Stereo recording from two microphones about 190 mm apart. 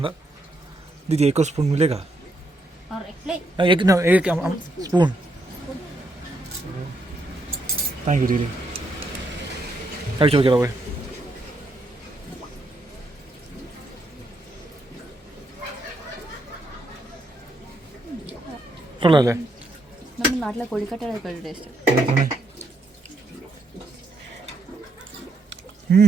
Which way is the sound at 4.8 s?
20° right (ahead or behind).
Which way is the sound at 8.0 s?
40° right (ahead or behind).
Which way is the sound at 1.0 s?
35° right (ahead or behind).